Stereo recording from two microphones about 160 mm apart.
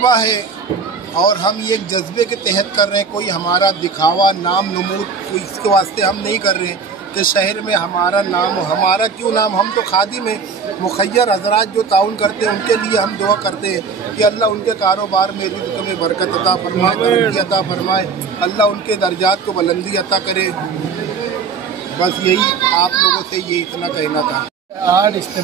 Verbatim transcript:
है और हम ये जज्बे के तहत कर रहे हैं। कोई हमारा दिखावा नाम नमूद कोई इसके वास्ते हम नहीं कर रहे हैं कि शहर में हमारा नाम हो। हमारा क्यों नाम, हम तो खादिम में मुखय्यर हजरात जो ताउन करते हैं उनके लिए हम दुआ करते हैं कि अल्लाह उनके कारोबार में रिज़्क़ में बरकत अता फरमाए, तरक्की अता फरमाए, अल्लाह उनके दर्जात को बुलंदी अता करे। बस यही आप लोगों से ये इतना कहना था।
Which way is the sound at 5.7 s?
35° left (ahead or behind).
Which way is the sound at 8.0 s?
25° left (ahead or behind).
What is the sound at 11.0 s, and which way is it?
A man's voice, 40° left (ahead or behind).